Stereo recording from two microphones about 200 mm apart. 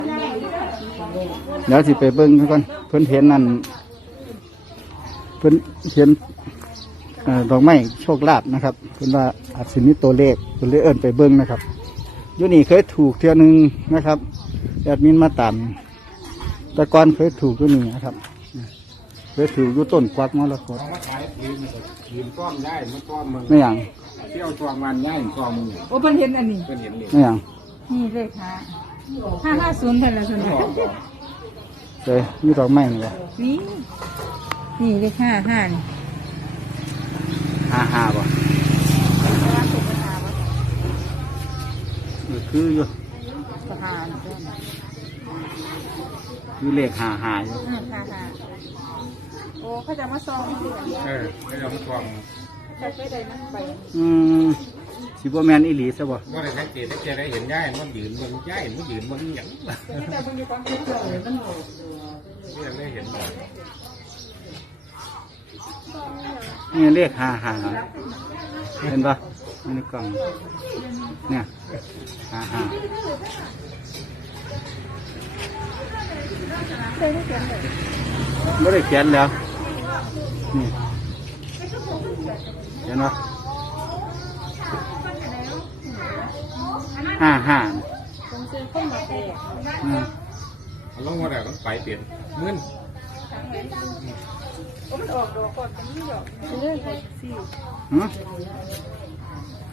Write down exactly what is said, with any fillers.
เดี๋ยวสิไปเบิ่งก่อนเพิ่นเห็นนั่นเพิ่นเห็นดอกไม้โชคลาภนะครับเพิ่นว่าอาจสิมีตัวเลขเพิ่นเลยเอิ้นไปเบิ่งนะครับอยู่นี่เคยถูกเที่ยวนึงนะครับแอดมินมาตามแต่ก่อนเคยถูกอยู่นี่นะครับเคยถูกอยู่ต้นกวักมรกตไม่อย่างเที่ยวตัวมันง่ายกว่ามือโอ้เพิ่นเห็นอันนี้เพิ่นเห็นนี่ไม่อย่างนี่เลขห้าห้าห้าศูนย์เท่าไหร่ส่วนใหญ่เฮ้ยมีดอกไม้เหรอนี่นี่เลขห้าห้านี่ห้าห้าป่ะคืออยู่มีเลขห้าห้าอยู่ห้าห้าโอ้เขาจะมาซองเออเขาจะมาซองใช้ไปได้นั่งไปอืมสิบว่าแมนอีหลีซะบ่ว่าได้สังเกตสังเกตได้เห็นย่ายมันยืนมันย่ายมันยืนมันหยังแต่มันมีความคิดเลยตั้งโหนี่ยังไม่เห็นนี่เลขห้าห้าเห็นปะในกล่องเนี่ยห้าห้าไม่ได้เขียนแล้วนี่เห็นปะห้าห้าลงมาแล้วต้องไปเปลี่ยนเงินมันออกดอกก่อนมันไม่ดอกเรื่องอะไรสิ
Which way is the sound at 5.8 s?
20° left (ahead or behind).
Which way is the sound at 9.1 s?
15° right (ahead or behind).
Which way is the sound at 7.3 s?
Centre (ahead or behind).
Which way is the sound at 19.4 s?
Centre (ahead or behind).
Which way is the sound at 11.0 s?
Centre (ahead or behind).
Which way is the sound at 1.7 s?
5° left (ahead or behind).